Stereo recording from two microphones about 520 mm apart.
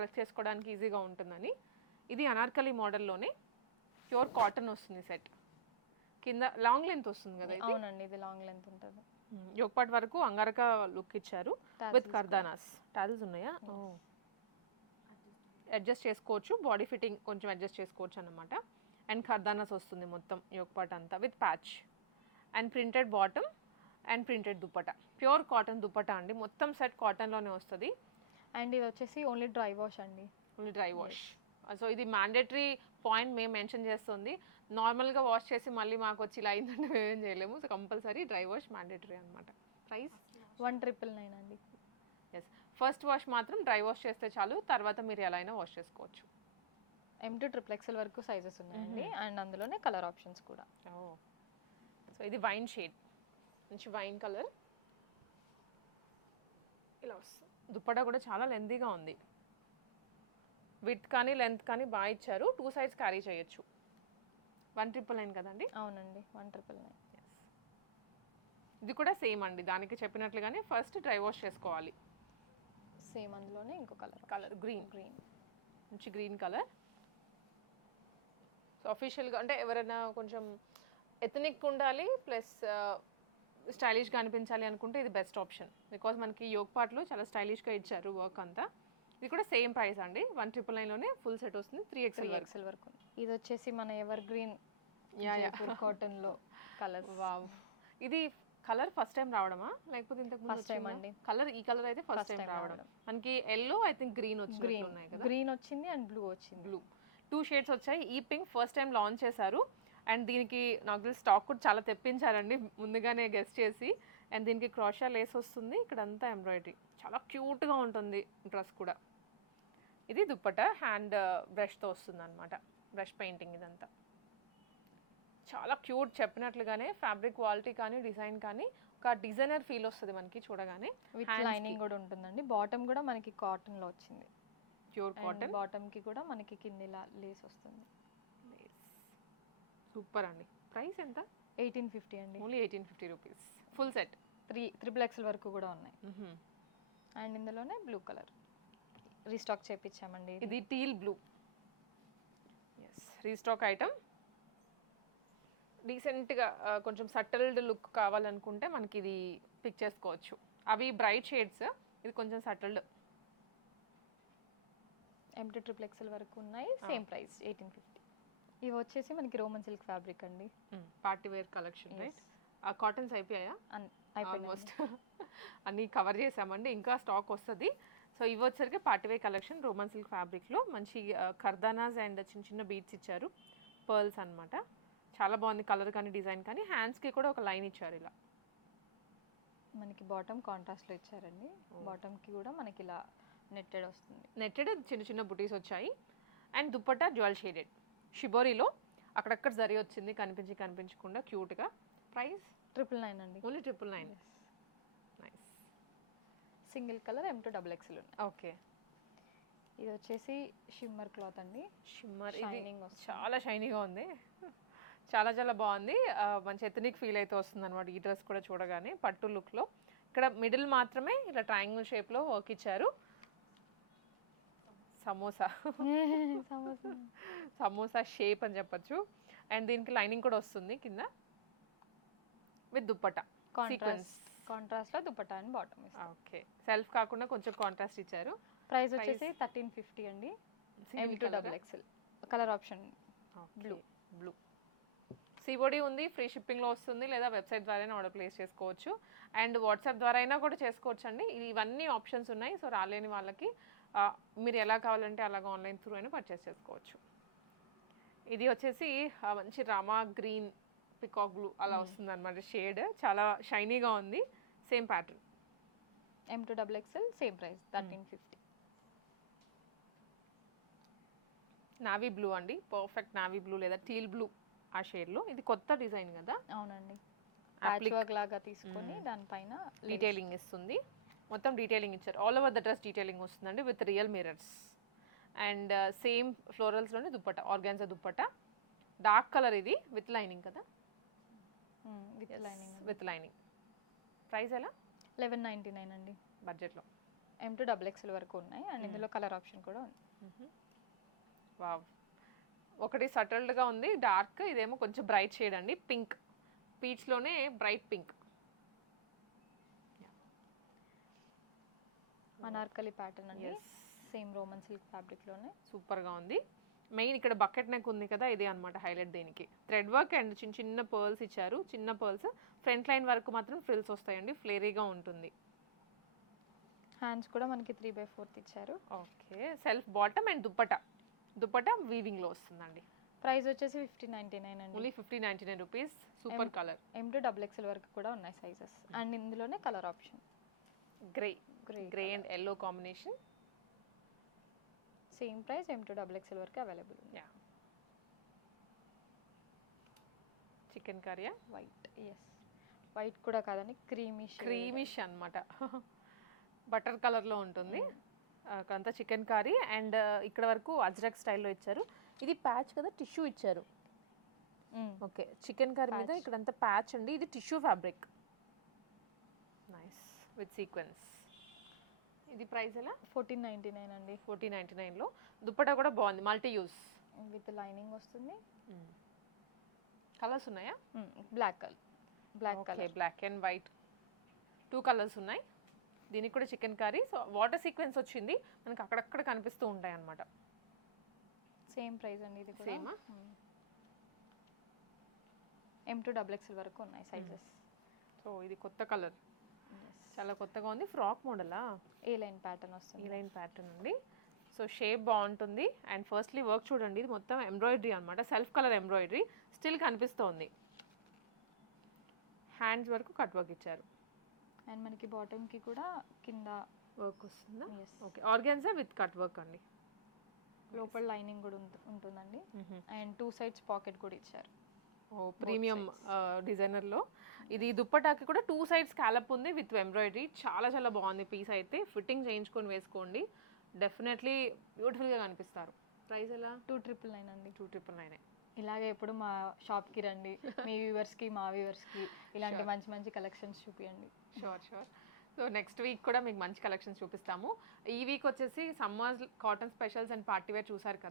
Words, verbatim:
Select చేసుకోవడానికి ఈజీగా ఉంటుందని. ఇది అనార్కలి మోడల్లోనే ప్యూర్ కాటన్ వస్తుంది సెట్. కింద లాంగ్ లెంత్ వస్తుంది కదా ఇది? అవునండి, ఇది లాంగ్ లెంత్ ఉంటుంది. యోగపాట్ వరకు అంగారక లుక్ ఇచ్చారు విత్ కర్దానాస్. టాజిల్స్ ఉన్నాయా? అడ్జస్ట్ చేసుకోవచ్చు, బాడీ ఫిట్టింగ్ కొంచెం అడ్జస్ట్ చేసుకోవచ్చు అన్నమాట. అండ్ కర్దానాస్ వస్తుంది మొత్తం యోగపాట్ అంతా with patch and printed bottom and printed dupatta. Pure cotton dupatta అండి, మొత్తం సెట్ కాటన్లోనే వస్తుంది. అండ్ ఇది వచ్చేసి ఓన్లీ డ్రై వాష్ అండి, ఓన్లీ డ్రై వాష్. సో ఇది మ్యాండేటరీ పాయింట్ మేము మెన్షన్ చేస్తుంది. నార్మల్గా వాష్ చేసి మళ్ళీ మాకు వచ్చి ఇలా అయిందంటే మేమేం చేయలేము. So compulsory dry wash mandatory అనమాట. ప్రైస్ వన్ ట్రిపుల్ నైన్ అండి. ఎస్, ఫస్ట్ వాష్ మాత్రం డ్రై వాష్ చేస్తే చాలు, తర్వాత మీరు ఎలా అయినా వాష్ చేసుకోవచ్చు. ఎం టు ట్రిపుల్ ఎక్స్ఎల్ వరకు సైజెస్ ఉన్నాయండి. అండ్ అందులోనే కలర్ ఆప్షన్స్ కూడా. సో ఇది వైన్ షేడ్, మంచి వైన్ కలర్ ఇలా వస్తుంది. దుప్పటా కూడా చాలా లెంతీగా ఉంది, విత్ కానీ లెంత్ కానీ బాగా ఇచ్చారు. టూ సైడ్స్ క్యారీ చేయొచ్చు. వన్ ట్రిపుల్ నైన్ కదండి? అవునండి, వన్ ట్రిపుల్ నైన్. ఎస్, ఇది కూడా సేమ్ అండి, దానికి చెప్పినట్లుగానే ఫస్ట్ డ్రై వాష్ చేసుకోవాలి. సేమ్ అందులోనే ఇంకో కలర్ కలర్ గ్రీన్ గ్రీన్ మంచి గ్రీన్ కలర్. సో అఫీషియల్గా అంటే ఎవరైనా కొంచెం ఎథనిక్ ఉండాలి ప్లస్ స్టైలిష్గా అనిపించాలి అనుకుంటే ఇది బెస్ట్ ఆప్షన్. బికాజ్ మనకి యోగపాట్లు చాలా స్టైలిష్గా ఇచ్చారు వర్క్ అంతా. ఇది కూడా సేమ్ ప్రైస్ అండి, వన్ ట్రిపుల్ నైన్లోనే ఫుల్ సెట్ వస్తుంది. త్రీ ఎక్స్ఎల్ ఎక్స్ఎల్ వరకు. ఇది వచ్చేసి మన ఎవర్ గ్రీన్ కాటన్లో కలర్. వావ్, ఇది కలర్ ఫస్ట్ టైం రావడమా లేకపోతే ఇంతకు ఫస్ట్ టైం అండి? కలర్ ఈ కలర్ అయితే ఫస్ట్ టైం రావడం. మనకి ఎల్లో ఐ థింక్ గ్రీన్ వచ్చి గ్రీన్ ఉన్నాయి కదా, గ్రీన్ వచ్చింది అండ్ బ్లూ వచ్చింది. బ్లూ టూ షేడ్స్ వచ్చాయి. ఈ పింక్ ఫస్ట్ టైం లాంచ్ చేశారు. అండ్ దీనికి నాకు తెలిసి స్టాక్ కూడా చాలా తెప్పించారండి ముందుగానే గెస్ట్ చేసి. అండ్ దీనికి క్రోషా లేస్ వస్తుంది, ఇక్కడ అంతా ఎంబ్రాయిడరీ. చాలా క్యూట్గా ఉంటుంది డ్రెస్ కూడా. ఇది దుప్పట హ్యాండ్ బ్రష్తో వస్తుంది అనమాట, బ్రష్ పెయింటింగ్ ఇదంతా. చాలా క్యూట్, చెప్పినట్లుగానే ఫ్యాబ్రిక్ క్వాలిటీ కానీ డిజైన్ కానీ ఒక డిజైనర్ ఫీల్ వస్తుంది మనకి చూడగానే. విత్ లైనింగ్ కూడా ఉంటుందండి. బాటమ్ కూడా మనకి కాటన్లో వచ్చింది, ప్యూర్ కాటన్. బాటమ్కి కూడా మనకి కింద లేస్ వస్తుంది. సూపర్ అండి. ప్రైస్ ఎంత? ఎయిటీన్ ఫిఫ్టీ అండి, only eighteen fifty rupees. Full set three triple XL వరకు కూడా ఉన్నాయి. అండ్ ఇందులోనే బ్లూ కలర్ రీస్టాక్ చేయించామండి. ఇది teal blue. Yes, restock item. డీసెంట్గా కొంచెం సటిల్డ్ లుక్ కావాలనుకుంటే మనకి ఇది పిక్ చేసుకోవచ్చు. అవి బ్రైట్ షేడ్స్, ఇది కొంచెం సటిల్డ్. ఎంటీ ట్రిపుల్ ఎక్స్ఎల్ వరకు ఉన్నాయి. Same price eighteen fifty. ఇవి వచ్చేసి మనకి రోమన్ సిల్క్ ఫ్యాబ్రిక్ అండి, పార్టీ వేర్ కలెక్షన్. రైట్, ఆ కాటన్స్ అయిపోయాయా? ఆల్మోస్ట్ అన్నీ కవర్ చేసామండి, ఇంకా స్టాక్ వస్తుంది. సో ఇవి వచ్చరికి party wear collection Roman silk ఫ్యాబ్రిక్లో మంచి కర్దానాస్ అండ్ చిన్న చిన్న బీడ్స్ ఇచ్చారు, పర్ల్స్ అనమాట. చాలా బాగుంది కలర్ కానీ డిజైన్ కానీ. హ్యాండ్స్కి కూడా ఒక లైన్ ఇచ్చారు ఇలా. మనకి బాటమ్ కాంట్రాస్ట్లో ఇచ్చారండి. బాటమ్కి కూడా మనకి ఇలా నెట్టెడ్ వస్తుంది. నెట్టెడ్ చిన్న చిన్న బుటీస్ వచ్చాయి. అండ్ దుప్పట్టా జ్యువెల్ షేడెడ్ షిబోరీలో అక్కడక్కడ జరి వచ్చింది, కనిపించి కనిపించకుండా క్యూట్గా. ప్రైస్ ట్రిపుల్ నైన్ అండి, only triple nine. Nice. Single colour M to double XL ఉంది. ఓకే, ఇది వచ్చేసి షిమ్మర్ క్లాత్ అండి. షిమ్మర్ షైనింగ్, చాలా షైనీగా ఉంది, చాలా చాలా బాగుంది. మంచి ఎథనిక్ ఫీల్ అయితే వస్తుంది అనమాట ఈ డ్రెస్ కూడా చూడగానే. పట్టు లుక్లో ఇక్కడ మిడిల్ మాత్రమే ఇలా ట్రయాంగిల్ షేప్లో వర్క్ ఇచ్చారు. సమోసా సమోసా షేప్ అని చెప్పచ్చు. అండ్ దీనికి లైనింగ్ కూడా వస్తుంది కింద విత్ దుప్పట్టా సీక్వెన్స్ కాంట్రాస్ట్ లో dupatta and bottom. Okay, self కాకుండా కొంచెం కాంట్రాస్ట్ ఇచ్చారు. ప్రైస్ వచ్చేసి థర్టీన్ ఫిఫ్టీ అండి, M to double XL. Colour option blue blue COD ఉంది, ఫ్రీ షిప్పింగ్లో వస్తుంది, లేదా వెబ్సైట్ ద్వారానే ఆర్డర్ ప్లేస్ చేసుకోవచ్చు. అండ్ వాట్సాప్ ద్వారా అయినా కూడా చేసుకోవచ్చు అండి. ఇవన్నీ ఆప్షన్స్ ఉన్నాయి. సో రాలేని వాళ్ళకి మీరు ఎలా కావాలంటే అలాగ ఆన్లైన్ త్రూ అయినా పర్చేస్ చేసుకోవచ్చు. ఇది వచ్చేసి మంచి రామా గ్రీన్ పికాక్ బ్లూ అలా వస్తుంది అనమాట షేడ్, చాలా షైనీగా ఉంది. సేమ్ ప్యాటర్న్, ఎం two double XL, same price thirteen fifty. Navy blue అండి, పర్ఫెక్ట్ నావీ బ్లూ లేదా టీల్ బ్లూ ఆ షేడ్లో. ఇది కొత్త డిజైన్ కదా. అవునండి, ప్యాచ్ వర్క్ లాగా తీసుకొని దానిపైన డీటెయిలింగ్ ఇస్తుంది. మొత్తం డీటెయిలింగ్ ఇచ్చారు, all over the dress detailing వస్తుందండి with real mirrors. And same ఫ్లోరల్స్లోనే dupatta, organza dupatta, dark colour ఇది విత్ లైనింగ్ కదా. With lining with lining price ఎలా? లెవెన్ నైంటీ నైన్ అండి బడ్జెట్లో. ఎం టూ డబుల్ ఎక్స్ఎల్ వరకు ఉన్నాయి అండ్ ఇందులో కలర్ ఆప్షన్ కూడా ఉంది. వావ్, ఒకటి సటిల్డ్గా ఉంది డార్క్, ఇదేమో కొంచెం బ్రైట్ షేడ్ అండి, pink పీచ్లోనే bright pink. Anarkali pattern అండి, సేమ్ రోమన్ సిల్క్ ఫ్యాబ్రిక్లోనే సూపర్గా ఉంది. మెయిన్ ఇక్కడ బకెట్ నెక్ ఉంది కదా, ఇదే అనమాట హైలైట్. దీనికి థ్రెడ్ వర్క్ అండ్ చిన్న చిన్న పర్ల్స్ ఇచ్చారు, చిన్న పర్ల్స్. ఫ్రంట్ లైన్ వరకు మాత్రం ఫ్రిల్స్ వస్తాయండి, ఫ్లేరీగా ఉంటుంది. హ్యాండ్స్ కూడా మనకి త్రీ బై ఫోర్త్ ఇచ్చారు. Okay, self bottom and dupatta, dupatta వీవింగ్లో వస్తుందండి. ప్రైస్ వచ్చేసి ఫిఫ్టీ నైంటీ నైన్ అండి, only fifty ninety nine rupees. Super colour, M to double XL వరకు కూడా ఉన్నాయి సైజెస్. అండ్ ఇందులోనే colour option grey, grey grey and yellow combination. Same price, M to double XL వరకు available. Yeah, chicken curry white. Yes, white కూడా కాదండి, creamish creamish అనమాట, butter కలర్లో ఉంటుంది. అంతా చికెన్ కర్రీ అండ్ ఇక్కడ వరకు అజ్రక్ స్టైల్లో ఇచ్చారు. ఇది ప్యాచ్ కదా, టిష్యూ ఇచ్చారు. ఓకే, చికెన్ కర్రీ మీద ఇక్కడంతా ప్యాచ్ అండి. ఇది tissue fabric, nice with sequence. ఇది ప్రైస్ ఎలా? ఫోర్టీన్ నైంటీ నైన్ అండి. ఫోర్టీన్ నైంటీ నైన్లో దుప్పటా కూడా బాగుంది, మల్టీ యూస్ విత్ లైనింగ్ వస్తుంది. కలర్స్ ఉన్నాయా? Black colour, black colour, black and white, two colours ఉన్నాయి. దీనికి కూడా chicken curry. So water sequence వచ్చింది మనకి, అక్కడక్కడ కనిపిస్తూ ఉంటాయి అన్నమాట. సేమ్ ప్రైస్ అండి, ఇది same. M to double XL వరకు ఉన్నాయి సైజెస్. సో ఇది కొత్త కలర్, చాలా కొత్తగా ఉంది. ఫ్రాక్ మోడలా, ఏ లైన్ ప్యాటర్న్ వస్తుంది, ఏ లైన్ ప్యాటర్న్ అండి. సో షేప్ బాగుంటుంది. అండ్ ఫస్ట్లీ వర్క్ చూడండి, ఇది మొత్తం ఎంబ్రాయిడరీ అనమాట, సెల్ఫ్ కలర్ ఎంబ్రాయిడరీ స్టిల్ కనిపిస్తోంది. హ్యాండ్స్ వరకు కట్ వర్క్ ఇచ్చారు. అండ్ మనకి బాటమ్కి కూడా కింద వర్క్ వస్తుందా? Okay, organza with cut work అండి. లోపల లైనింగ్ కూడా ఉంటుందండి. అండ్ టూ సైడ్స్ పాకెట్ కూడా ఇచ్చారు. ఓ ప్రీమియం డిజైనర్లో. ఇది దుప్పటాకి కూడా టూ సైడ్స్ స్కాలప్ ఉంది విత్ ఎంబ్రాయిడరీ. చాలా చాలా బాగుంది పీస్ అయితే. ఫిట్టింగ్ చేయించుకొని వేసుకోండి, డెఫినెట్లీ బ్యూటిఫుల్గా కనిపిస్తారు. ప్రైస్ ఎలా? టూ ట్రిపుల్ నైన్ అండి. టూ ట్రిపుల్ నైన్ ఇలాగే ఎప్పుడు మా షాప్కి రండి, మీ వ్యూవర్స్కి మా వ్యూవర్స్కి ఇలాంటి మంచి మంచి కలెక్షన్స్ చూపించండి. Sure sure. So next week కూడా మీకు మంచి కలెక్షన్స్ చూపిస్తాము. ఈ వీక్ వచ్చేసి summer cotton specials and party wear చూసారు కదా.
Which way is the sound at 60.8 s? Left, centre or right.
Right.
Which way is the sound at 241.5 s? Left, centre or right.
Left.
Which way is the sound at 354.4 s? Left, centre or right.
Right.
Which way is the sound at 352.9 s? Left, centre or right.
Left.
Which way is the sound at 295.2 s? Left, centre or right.
Left.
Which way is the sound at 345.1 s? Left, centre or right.
Left.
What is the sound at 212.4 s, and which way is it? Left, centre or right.
A woman's voice, left.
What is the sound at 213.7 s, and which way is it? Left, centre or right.
A woman's voice, right.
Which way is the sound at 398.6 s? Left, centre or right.
Right.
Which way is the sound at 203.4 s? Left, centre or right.
Right.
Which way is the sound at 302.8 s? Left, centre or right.
Right.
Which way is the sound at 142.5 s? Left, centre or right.
Right.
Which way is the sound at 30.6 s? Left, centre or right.
Right.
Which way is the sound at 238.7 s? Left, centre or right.
Left.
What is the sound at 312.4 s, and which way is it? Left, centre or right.
A woman's voice, left.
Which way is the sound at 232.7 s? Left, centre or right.
Right.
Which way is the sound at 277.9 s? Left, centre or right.
Left.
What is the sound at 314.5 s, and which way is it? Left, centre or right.
A woman's voice, left.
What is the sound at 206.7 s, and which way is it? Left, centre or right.
Speech, left.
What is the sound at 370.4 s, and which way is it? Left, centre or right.
A woman's voice, right.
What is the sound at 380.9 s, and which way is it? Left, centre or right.
A woman's voice, left.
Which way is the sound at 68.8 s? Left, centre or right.
Right.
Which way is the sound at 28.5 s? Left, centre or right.
Left.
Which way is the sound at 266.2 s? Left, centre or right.
Left.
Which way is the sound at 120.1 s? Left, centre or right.
Right.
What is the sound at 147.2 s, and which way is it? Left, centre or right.
A woman's voice, left.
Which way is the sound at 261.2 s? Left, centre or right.
Right.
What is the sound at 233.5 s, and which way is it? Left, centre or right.
A woman's voice, left.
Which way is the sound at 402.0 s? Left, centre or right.
Left.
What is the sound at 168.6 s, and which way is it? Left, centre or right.
A woman's voice, left.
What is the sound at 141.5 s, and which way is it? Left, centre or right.
A woman's voice, left.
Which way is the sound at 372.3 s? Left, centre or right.
Right.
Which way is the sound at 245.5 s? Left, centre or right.
Right.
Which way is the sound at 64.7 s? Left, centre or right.
Right.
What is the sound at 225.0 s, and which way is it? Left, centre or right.
A woman's voice, right.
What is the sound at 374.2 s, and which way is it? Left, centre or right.
A woman's voice, right.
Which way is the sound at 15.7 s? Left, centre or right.
Right.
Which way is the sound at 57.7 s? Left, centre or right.
Right.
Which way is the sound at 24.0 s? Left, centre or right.
Right.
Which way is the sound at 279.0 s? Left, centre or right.
Left.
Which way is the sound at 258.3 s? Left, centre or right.
Right.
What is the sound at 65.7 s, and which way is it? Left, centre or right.
A woman's voice, left.